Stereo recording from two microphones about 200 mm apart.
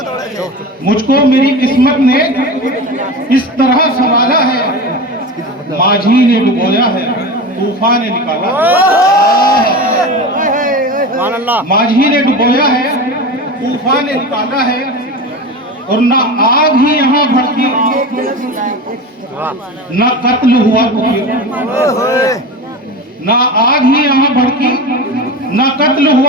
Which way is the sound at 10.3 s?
40° right (ahead or behind).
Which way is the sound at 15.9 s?
50° left (ahead or behind).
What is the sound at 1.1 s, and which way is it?
A man's voice, 50° left (ahead or behind).